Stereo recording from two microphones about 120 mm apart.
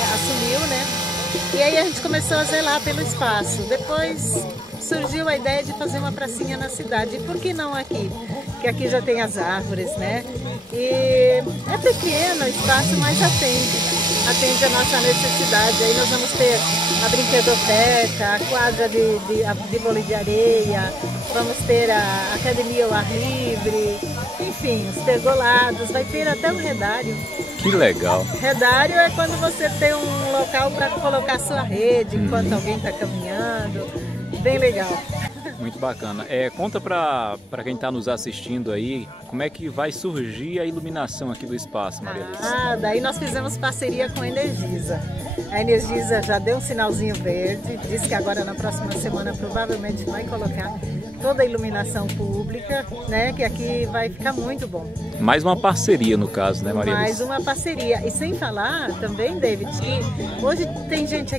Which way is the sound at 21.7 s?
15° right (ahead or behind).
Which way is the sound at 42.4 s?
10° right (ahead or behind).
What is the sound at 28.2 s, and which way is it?
Speech, 20° right (ahead or behind).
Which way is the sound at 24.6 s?
15° right (ahead or behind).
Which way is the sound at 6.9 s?
Centre (ahead or behind).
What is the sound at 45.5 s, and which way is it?
Speech, 20° right (ahead or behind).